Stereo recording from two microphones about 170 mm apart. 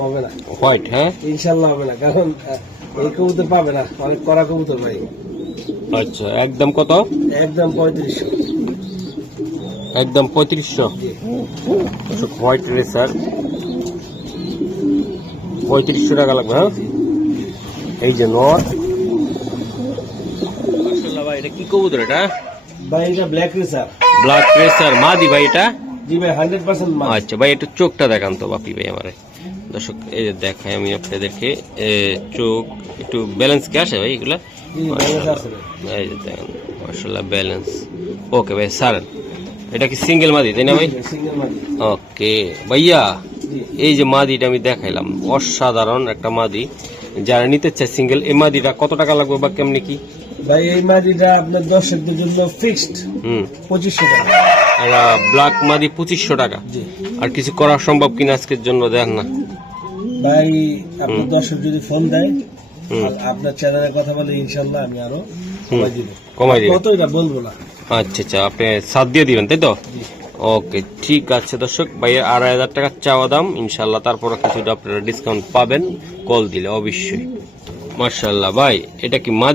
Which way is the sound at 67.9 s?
Centre (ahead or behind).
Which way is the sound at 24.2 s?
Centre (ahead or behind).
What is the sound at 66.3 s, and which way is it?
Speech, centre (ahead or behind).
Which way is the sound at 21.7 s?
Centre (ahead or behind).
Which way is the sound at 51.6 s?
50° left (ahead or behind).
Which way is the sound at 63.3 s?
60° left (ahead or behind).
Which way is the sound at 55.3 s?
Centre (ahead or behind).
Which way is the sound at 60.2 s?
60° left (ahead or behind).